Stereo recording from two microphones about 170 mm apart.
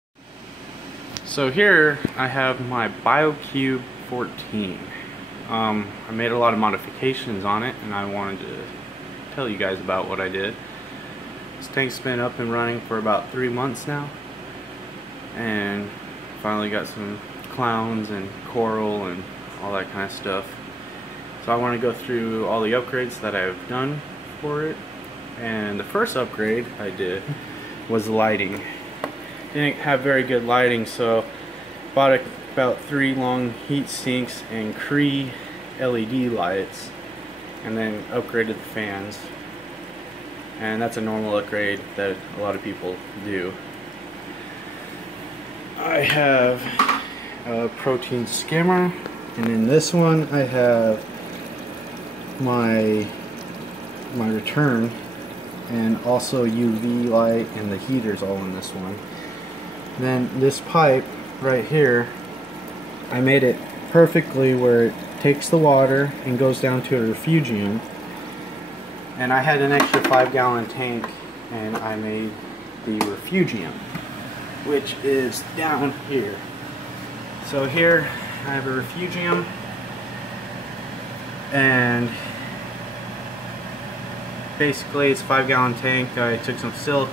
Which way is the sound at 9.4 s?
10° left (ahead or behind).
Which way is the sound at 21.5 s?
10° left (ahead or behind).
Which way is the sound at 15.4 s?
10° left (ahead or behind).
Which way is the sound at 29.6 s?
Centre (ahead or behind).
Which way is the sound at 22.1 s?
5° left (ahead or behind).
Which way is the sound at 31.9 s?
Centre (ahead or behind).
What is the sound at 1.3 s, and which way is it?
Speech, 5° left (ahead or behind).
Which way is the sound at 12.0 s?
15° left (ahead or behind).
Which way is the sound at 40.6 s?
5° left (ahead or behind).